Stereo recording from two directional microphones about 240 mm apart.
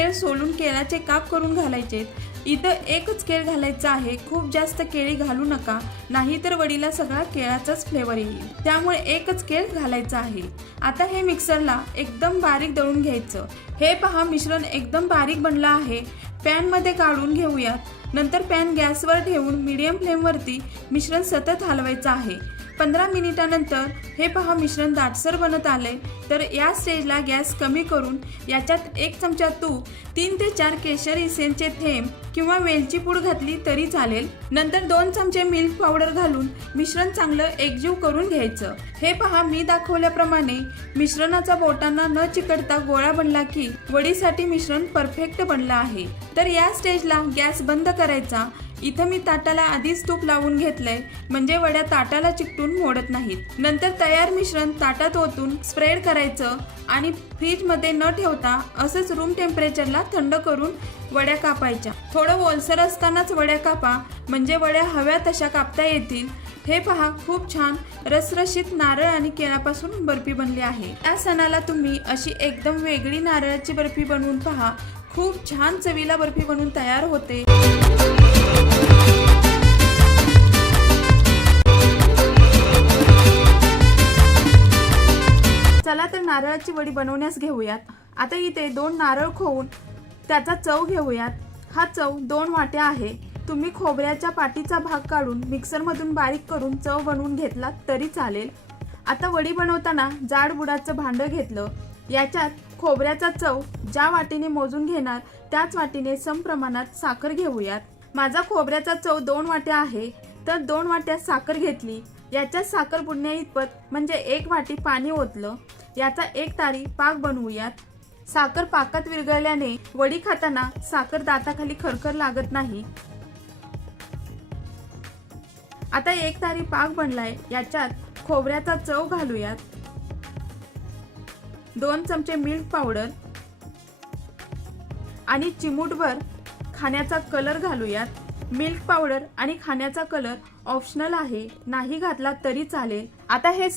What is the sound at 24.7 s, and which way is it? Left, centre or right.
A woman's voice, left.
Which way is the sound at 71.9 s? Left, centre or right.
Left.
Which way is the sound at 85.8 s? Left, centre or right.
Centre.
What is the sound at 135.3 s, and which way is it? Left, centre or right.
Speech, centre.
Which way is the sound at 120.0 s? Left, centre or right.
Centre.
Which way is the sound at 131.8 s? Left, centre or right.
Centre.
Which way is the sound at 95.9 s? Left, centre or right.
Centre.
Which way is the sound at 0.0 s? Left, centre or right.
Left.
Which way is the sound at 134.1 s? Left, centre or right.
Centre.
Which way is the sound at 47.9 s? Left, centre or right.
Left.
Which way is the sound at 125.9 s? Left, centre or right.
Centre.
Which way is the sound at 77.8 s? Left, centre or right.
Centre.